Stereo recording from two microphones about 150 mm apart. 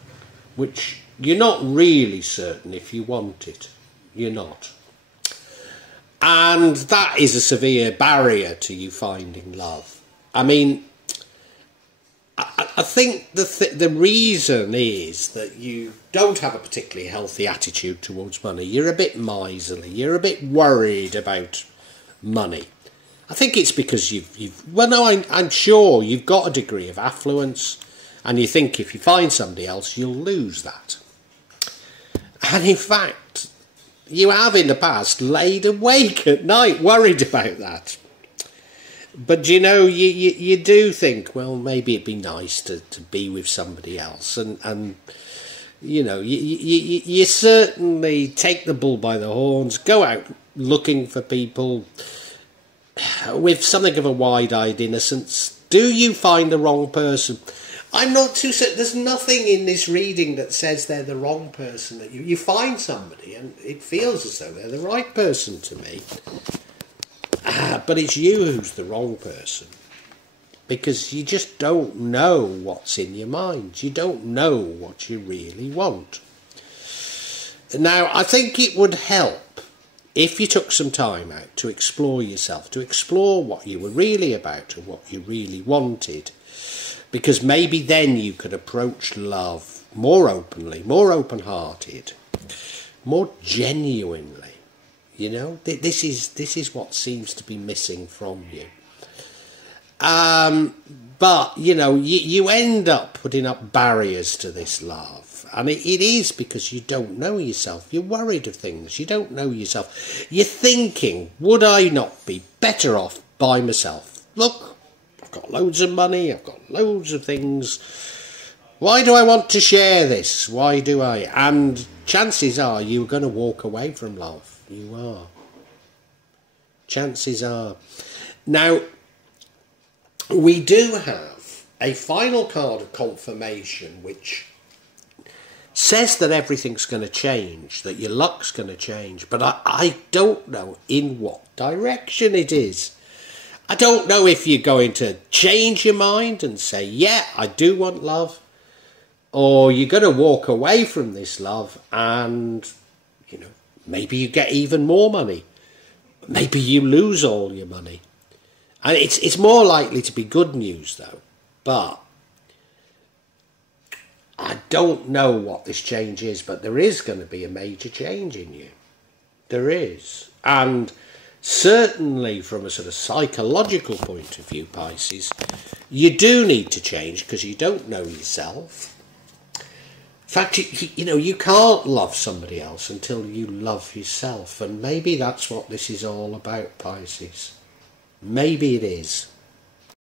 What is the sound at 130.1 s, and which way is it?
Speech, 45° left (ahead or behind).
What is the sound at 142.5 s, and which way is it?
Speech, 45° left (ahead or behind).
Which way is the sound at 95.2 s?
35° left (ahead or behind).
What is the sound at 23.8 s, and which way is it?
Speech, 40° left (ahead or behind).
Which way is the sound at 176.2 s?
40° left (ahead or behind).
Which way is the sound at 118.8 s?
35° left (ahead or behind).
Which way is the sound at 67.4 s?
50° left (ahead or behind).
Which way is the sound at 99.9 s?
40° left (ahead or behind).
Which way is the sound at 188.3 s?
45° left (ahead or behind).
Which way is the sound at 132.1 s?
70° left (ahead or behind).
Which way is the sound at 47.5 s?
40° left (ahead or behind).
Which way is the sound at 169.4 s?
40° left (ahead or behind).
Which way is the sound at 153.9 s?
45° left (ahead or behind).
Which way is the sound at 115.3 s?
45° left (ahead or behind).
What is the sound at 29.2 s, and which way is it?
Speech, 35° left (ahead or behind).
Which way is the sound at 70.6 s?
35° left (ahead or behind).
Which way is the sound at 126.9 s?
35° left (ahead or behind).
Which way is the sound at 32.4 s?
40° left (ahead or behind).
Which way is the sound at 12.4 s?
40° left (ahead or behind).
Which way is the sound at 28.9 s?
50° left (ahead or behind).